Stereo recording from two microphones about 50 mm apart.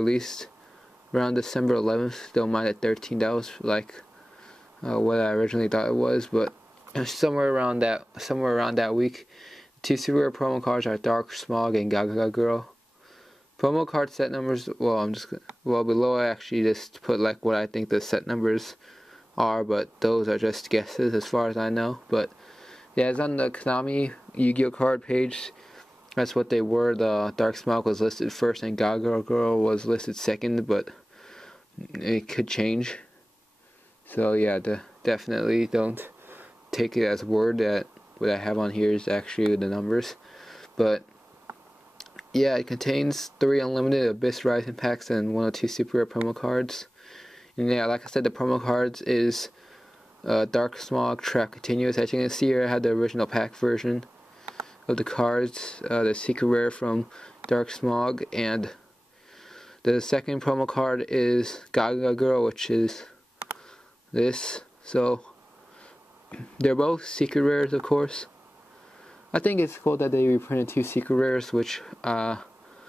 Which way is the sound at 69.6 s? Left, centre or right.
Left.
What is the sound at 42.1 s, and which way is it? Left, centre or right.
Speech, centre.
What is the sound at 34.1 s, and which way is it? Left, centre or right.
Speech, left.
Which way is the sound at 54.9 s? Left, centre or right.
Centre.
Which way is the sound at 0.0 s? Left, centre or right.
Centre.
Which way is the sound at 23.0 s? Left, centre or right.
Left.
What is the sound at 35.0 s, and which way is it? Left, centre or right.
Speech, centre.